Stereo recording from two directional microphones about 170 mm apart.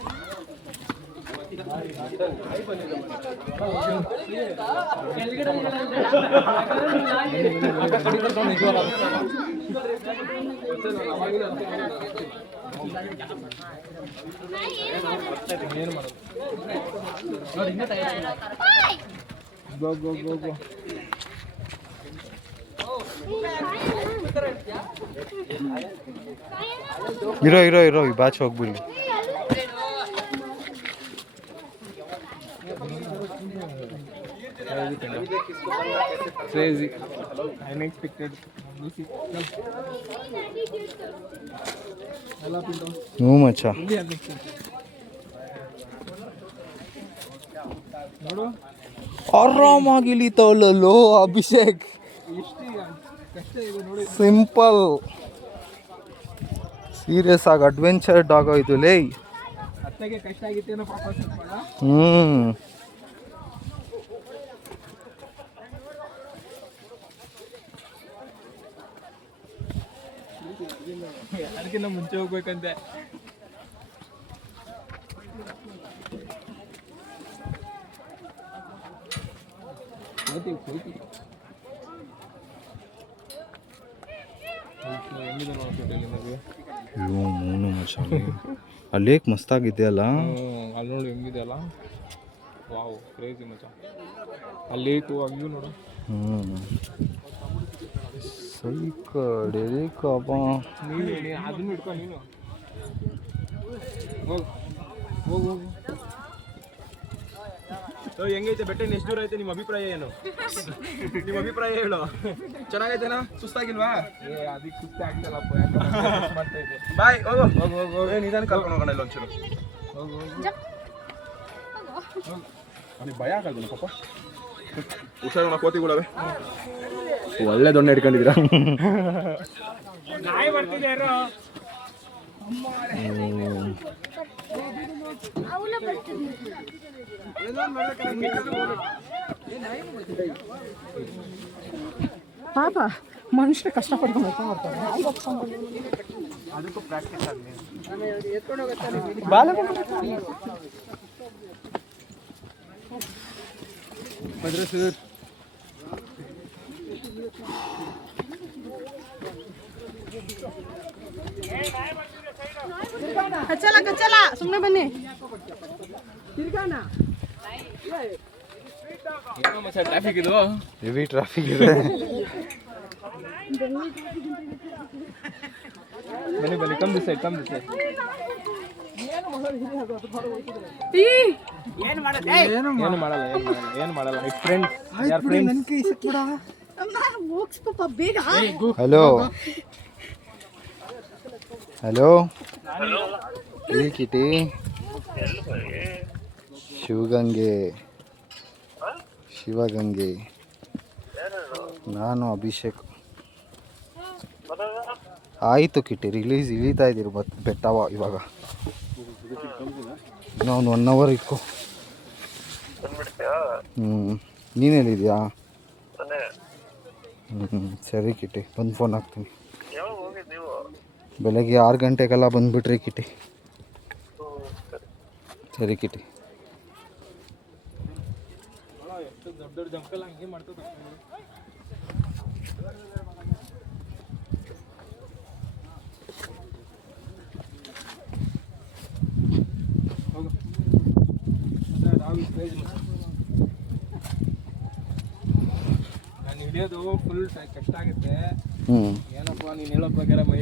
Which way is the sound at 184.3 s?
10° right (ahead or behind).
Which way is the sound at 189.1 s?
20° left (ahead or behind).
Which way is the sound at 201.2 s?
25° right (ahead or behind).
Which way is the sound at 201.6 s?
15° right (ahead or behind).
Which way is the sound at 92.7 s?
40° left (ahead or behind).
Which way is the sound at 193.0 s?
30° right (ahead or behind).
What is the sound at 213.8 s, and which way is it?
Speech, 10° left (ahead or behind).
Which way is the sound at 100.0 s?
30° left (ahead or behind).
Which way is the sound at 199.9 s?
5° right (ahead or behind).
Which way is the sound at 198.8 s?
Centre (ahead or behind).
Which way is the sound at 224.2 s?
10° right (ahead or behind).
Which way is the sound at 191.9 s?
Centre (ahead or behind).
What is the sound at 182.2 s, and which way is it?
Speech, 20° left (ahead or behind).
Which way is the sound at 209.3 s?
20° right (ahead or behind).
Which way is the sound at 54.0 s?
25° left (ahead or behind).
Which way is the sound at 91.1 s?
45° left (ahead or behind).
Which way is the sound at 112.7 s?
5° left (ahead or behind).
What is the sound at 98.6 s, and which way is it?
Speech, 10° left (ahead or behind).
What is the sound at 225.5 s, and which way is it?
Speech, 25° left (ahead or behind).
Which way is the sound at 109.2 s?
15° right (ahead or behind).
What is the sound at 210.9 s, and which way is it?
Speech, 5° right (ahead or behind).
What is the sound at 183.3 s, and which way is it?
Speech, 20° left (ahead or behind).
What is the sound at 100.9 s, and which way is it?
Speech, 10° left (ahead or behind).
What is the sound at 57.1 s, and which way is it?
Speech, 25° left (ahead or behind).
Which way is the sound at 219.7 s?
15° right (ahead or behind).